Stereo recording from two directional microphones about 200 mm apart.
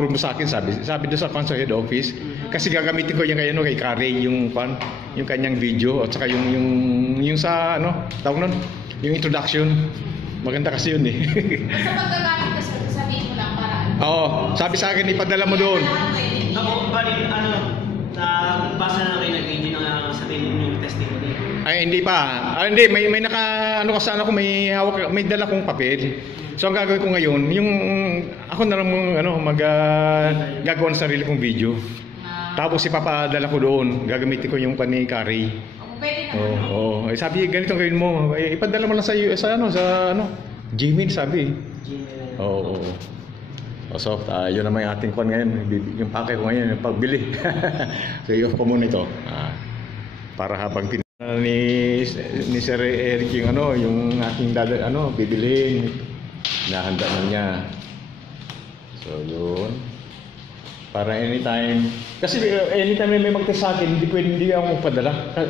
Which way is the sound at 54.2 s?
15° right (ahead or behind).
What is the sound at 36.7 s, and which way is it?
A man's voice, 10° right (ahead or behind).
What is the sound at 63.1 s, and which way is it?
A man's voice, 10° left (ahead or behind).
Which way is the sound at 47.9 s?
45° right (ahead or behind).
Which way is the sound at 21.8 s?
15° right (ahead or behind).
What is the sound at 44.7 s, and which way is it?
A man's voice, 5° right (ahead or behind).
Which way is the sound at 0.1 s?
15° right (ahead or behind).